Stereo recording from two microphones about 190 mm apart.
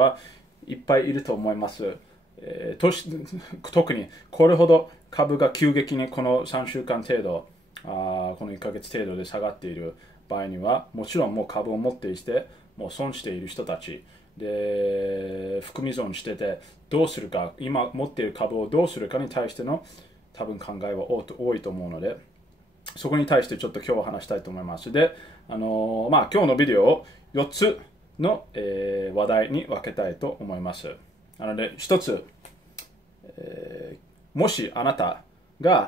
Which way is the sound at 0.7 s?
20° left (ahead or behind).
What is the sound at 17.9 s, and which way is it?
Speech, 25° left (ahead or behind).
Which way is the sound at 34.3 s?
20° left (ahead or behind).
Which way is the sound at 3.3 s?
20° left (ahead or behind).